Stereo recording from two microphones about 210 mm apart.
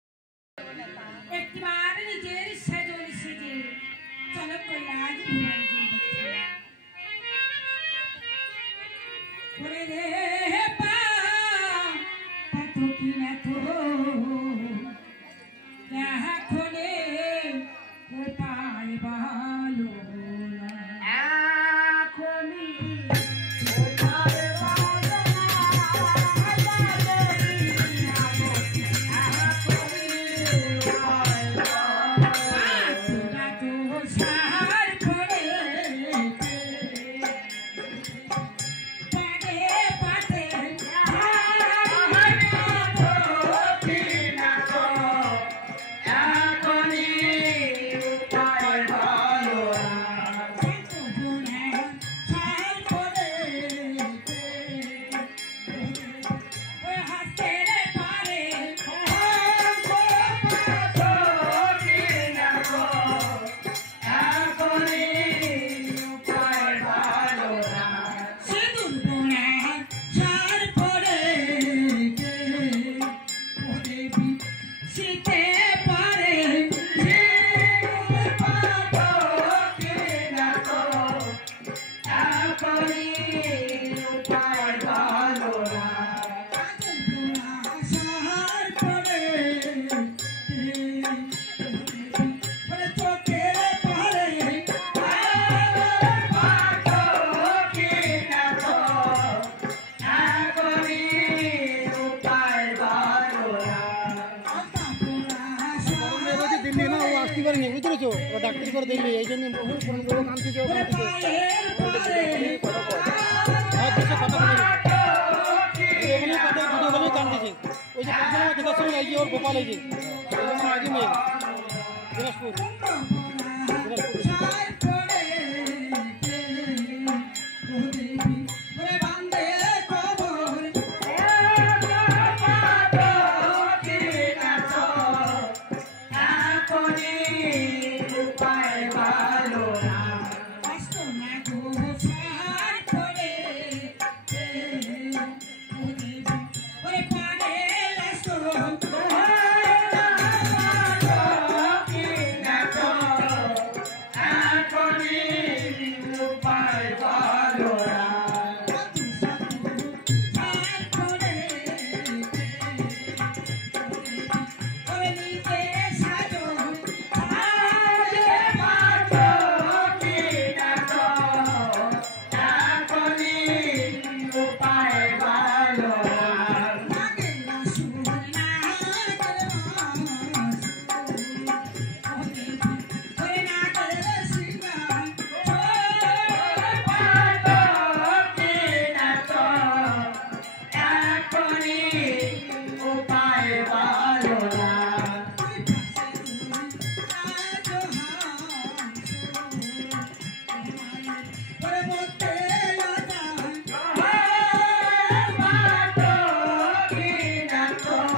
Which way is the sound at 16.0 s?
45° left (ahead or behind).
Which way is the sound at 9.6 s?
45° left (ahead or behind).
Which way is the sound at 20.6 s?
50° left (ahead or behind).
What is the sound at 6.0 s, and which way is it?
Music, 45° left (ahead or behind).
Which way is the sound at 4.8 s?
45° left (ahead or behind).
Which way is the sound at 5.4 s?
20° left (ahead or behind).